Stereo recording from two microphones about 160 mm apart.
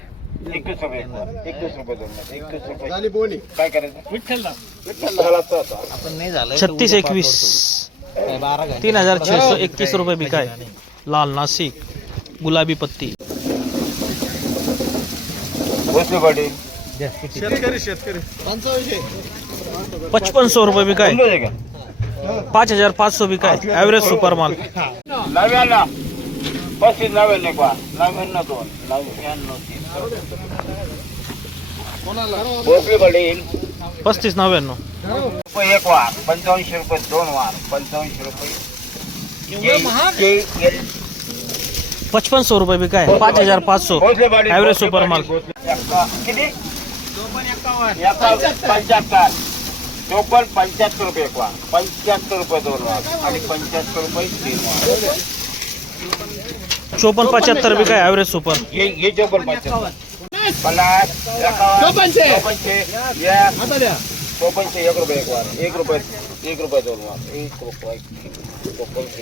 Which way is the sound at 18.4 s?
65° right (ahead or behind).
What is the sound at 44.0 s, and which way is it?
A man's voice, 50° left (ahead or behind).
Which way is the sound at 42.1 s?
20° right (ahead or behind).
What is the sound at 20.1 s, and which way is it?
A man's voice, 10° right (ahead or behind).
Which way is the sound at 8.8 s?
20° right (ahead or behind).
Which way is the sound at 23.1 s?
10° right (ahead or behind).